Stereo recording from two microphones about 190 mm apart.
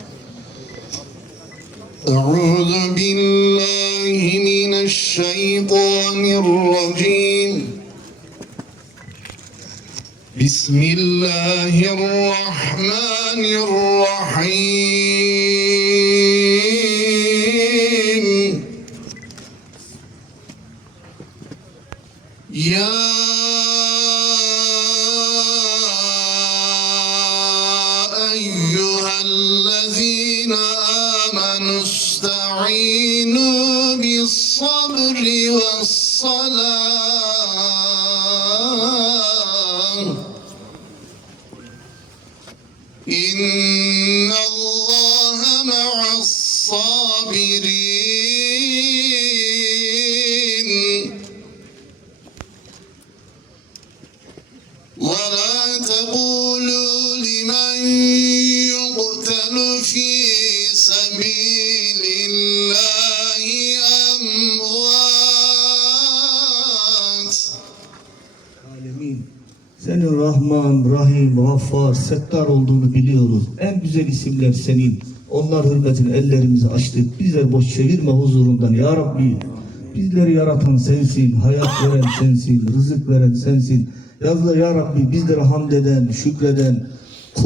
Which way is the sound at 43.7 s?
60° left (ahead or behind).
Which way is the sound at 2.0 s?
65° left (ahead or behind).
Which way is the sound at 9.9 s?
65° left (ahead or behind).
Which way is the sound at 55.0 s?
60° left (ahead or behind).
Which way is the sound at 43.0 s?
60° left (ahead or behind).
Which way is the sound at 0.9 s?
65° left (ahead or behind).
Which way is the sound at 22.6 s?
60° left (ahead or behind).